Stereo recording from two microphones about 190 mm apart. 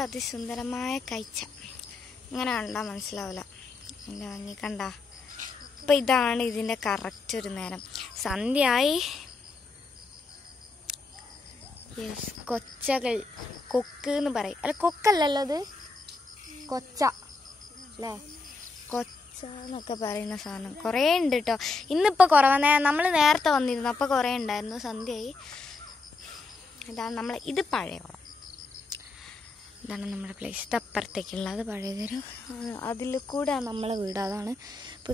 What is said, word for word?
അതിസുന്ദരമായ കാഴ്ച ഇങ്ങനെ കണ്ടാൽ മനസ്സിലാവില്ല. എൻ്റെ ഭംഗി കണ്ട. അപ്പം ഇതാണ് ഇതിൻ്റെ കറക്റ്റ് ഒരു നേരം. സന്ധ്യയായി. യെസ്, കൊച്ചകൾ, കൊക്ക് എന്ന് പറയും. അല്ല, കൊക്കല്ലല്ലോ അത്, കൊച്ച അല്ലേ, കൊച്ച എന്നൊക്കെ പറയുന്ന സാധനം കുറേ ഉണ്ട് കേട്ടോ. ഇന്നിപ്പോൾ കുറവാണ്. നമ്മൾ നേരത്തെ വന്നിരുന്നു, അപ്പോൾ കുറേ ഉണ്ടായിരുന്നു. സന്ധ്യയായി. ഇതാണ് നമ്മൾ, ഇത് പഴയോളം. ഇതാണ് നമ്മുടെ പ്ലേസ്. ഇത് അപ്പുറത്തേക്കുള്ളത് പഴയതൊരു, അതിൽ കൂടെ നമ്മളെ വീട്. അതാണ്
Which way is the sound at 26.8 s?
Centre (ahead or behind).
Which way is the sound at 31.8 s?
20° right (ahead or behind).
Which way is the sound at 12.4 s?
10° right (ahead or behind).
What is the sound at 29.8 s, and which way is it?
A woman's voice, centre (ahead or behind).